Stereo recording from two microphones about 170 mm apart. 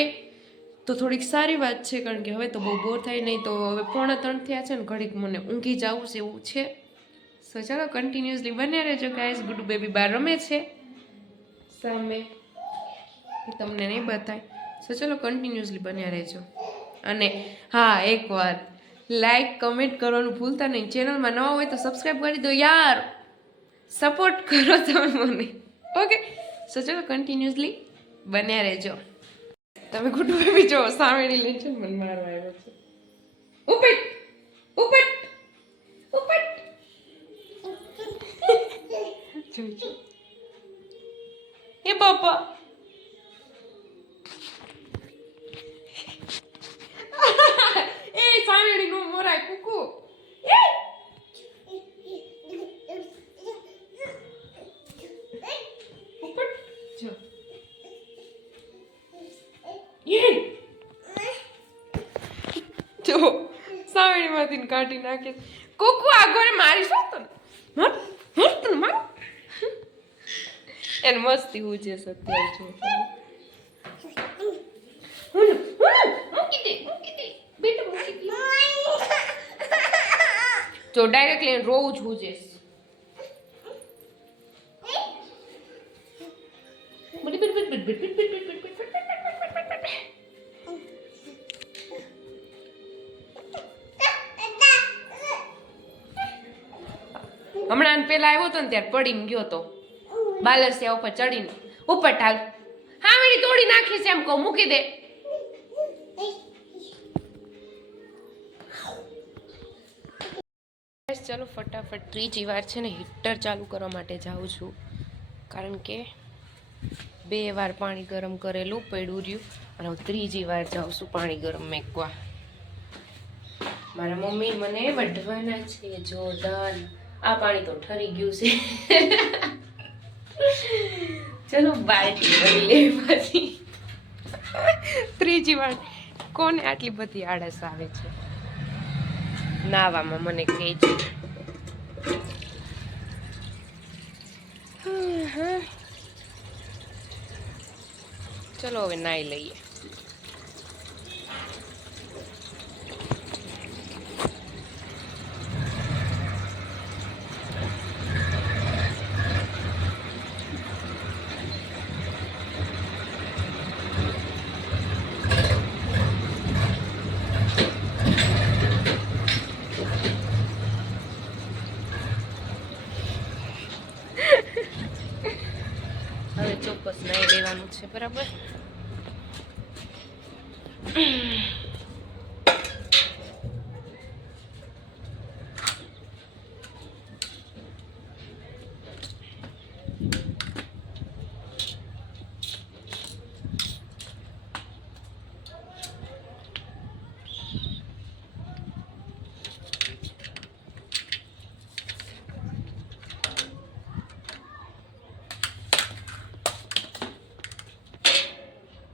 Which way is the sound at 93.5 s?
35° left (ahead or behind).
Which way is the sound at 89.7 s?
Centre (ahead or behind).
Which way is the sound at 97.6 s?
Centre (ahead or behind).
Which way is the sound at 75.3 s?
20° right (ahead or behind).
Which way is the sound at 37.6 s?
25° right (ahead or behind).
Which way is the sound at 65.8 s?
5° left (ahead or behind).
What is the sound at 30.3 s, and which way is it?
A woman's voice, 15° right (ahead or behind).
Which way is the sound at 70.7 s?
5° left (ahead or behind).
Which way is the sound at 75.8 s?
25° right (ahead or behind).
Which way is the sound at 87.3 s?
35° right (ahead or behind).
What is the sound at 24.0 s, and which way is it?
A woman's voice, centre (ahead or behind).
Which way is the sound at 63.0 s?
Centre (ahead or behind).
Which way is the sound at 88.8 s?
40° right (ahead or behind).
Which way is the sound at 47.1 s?
10° left (ahead or behind).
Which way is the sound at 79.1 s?
Centre (ahead or behind).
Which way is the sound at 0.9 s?
Centre (ahead or behind).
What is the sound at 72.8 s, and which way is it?
Dog, centre (ahead or behind).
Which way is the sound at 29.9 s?
Centre (ahead or behind).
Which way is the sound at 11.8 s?
60° right (ahead or behind).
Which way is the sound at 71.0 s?
Centre (ahead or behind).